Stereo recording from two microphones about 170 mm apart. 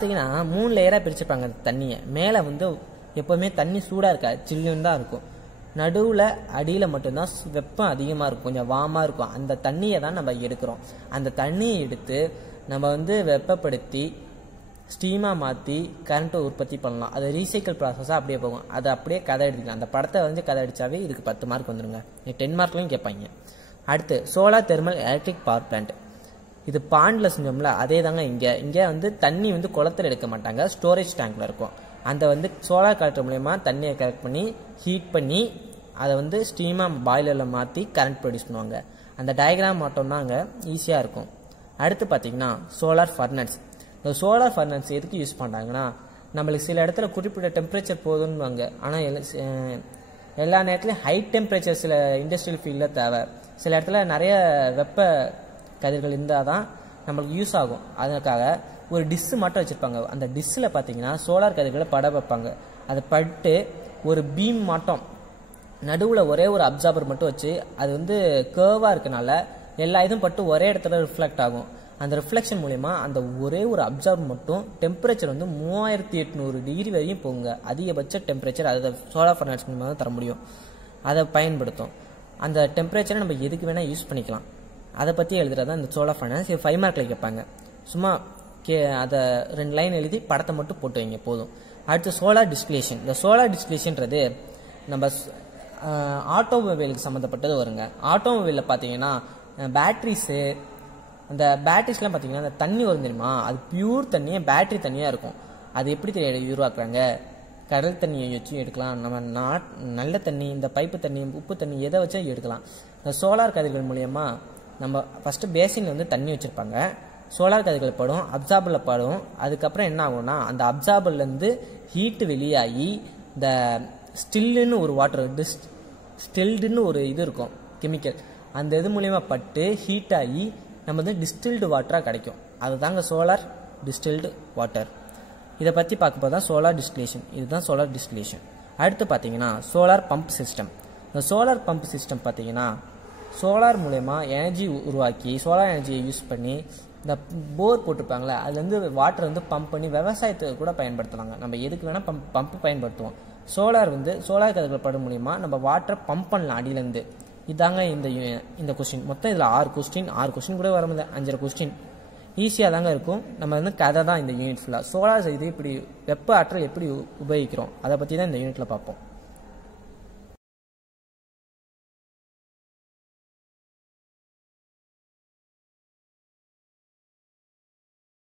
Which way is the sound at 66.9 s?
25° right (ahead or behind).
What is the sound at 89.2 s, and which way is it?
A man's voice, 25° right (ahead or behind).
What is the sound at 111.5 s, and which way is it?
Speech, 25° right (ahead or behind).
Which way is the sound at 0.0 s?
25° right (ahead or behind).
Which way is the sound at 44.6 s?
25° right (ahead or behind).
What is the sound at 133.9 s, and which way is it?
A man's voice, 25° right (ahead or behind).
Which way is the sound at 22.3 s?
30° right (ahead or behind).